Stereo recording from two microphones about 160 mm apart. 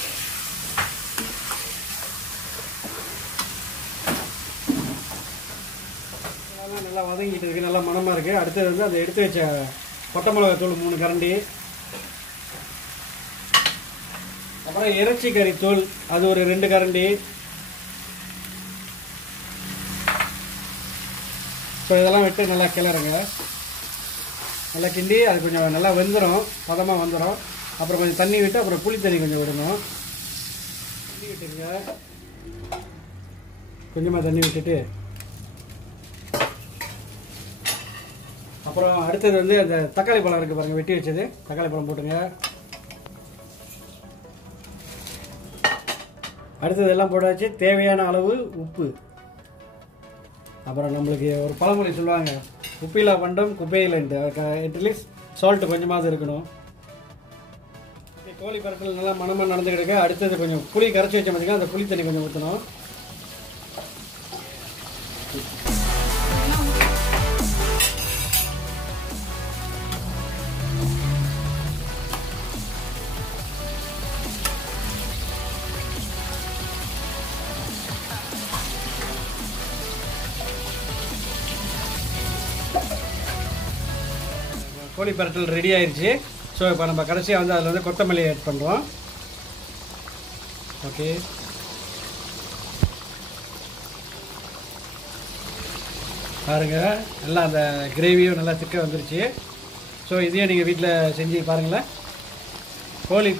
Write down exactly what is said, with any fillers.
நல்லா வதங்கிட்டு இருக்கு, நல்லா மணமாக இருக்குது. அடுத்தது வந்து அதை எடுத்து வச்ச பட்டை மிளகாத்தூள் மூணு கரண்டி, அப்புறம் இறைச்சி கறித்தூள் அது ஒரு ரெண்டு கரண்டி. இப்போ இதெல்லாம் விட்டு நல்லா கிளறுங்க. நல்லா கிண்டி அது கொஞ்சம் நல்லா வெந்துடும், பதமாக வந்துடும். அப்புறம் கொஞ்சம் தண்ணி விட்டு அப்புறம் புளி தண்ணி கொஞ்சம் விடணும். தண்ணி விட்டுருங்க, கொஞ்சமாக தண்ணி விட்டுட்டு அப்புறம் அடுத்தது வந்து அந்த தக்காளி பழம் இருக்குது பாருங்கள், வெட்டி வச்சது தக்காளி பழம் போட்டுங்க. அடுத்தது எல்லாம் போட்டாச்சு. தேவையான அளவு உப்பு. அப்புறம் நம்மளுக்கு ஒரு பழமொழி சொல்லுவாங்க, உப்பில்லா பண்டம் குப்பையிலன்ட்டு, அட்லீஸ்ட் சால்ட் கொஞ்சமாவது இருக்கணும். கோழி பரட்டல் நல்லா மனமாக நடந்துக்கிட்டு. அடுத்தது கொஞ்சம் புளி கரைச்சி வச்ச மாதிரி அந்த புளி தண்ணி கொஞ்சம் ஊற்றணும். கோழி பரட்டல் ரெடி ஆயிடுச்சு. ஸோ இப்போ நம்ம கடைசியாக வந்து அதில் வந்து கொத்தமல்லி ஆட் பண்ணுறோம். ஓகே, பாருங்கள் நல்லா அந்த கிரேவியும் நல்லா திக்காக வந்துருச்சு. ஸோ இதையும் நீங்கள் வீட்டில் செஞ்சு பாருங்களேன். கோழி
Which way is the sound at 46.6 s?
55° left (ahead or behind).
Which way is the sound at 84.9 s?
5° right (ahead or behind).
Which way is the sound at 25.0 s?
60° left (ahead or behind).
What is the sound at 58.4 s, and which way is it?
Speech, 45° left (ahead or behind).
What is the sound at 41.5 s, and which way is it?
Speech, 70° left (ahead or behind).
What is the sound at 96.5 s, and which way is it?
Speech, centre (ahead or behind).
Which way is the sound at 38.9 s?
70° left (ahead or behind).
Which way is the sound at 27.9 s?
75° left (ahead or behind).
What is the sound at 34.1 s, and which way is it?
Frying, 50° left (ahead or behind).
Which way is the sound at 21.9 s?
50° left (ahead or behind).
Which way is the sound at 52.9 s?
50° left (ahead or behind).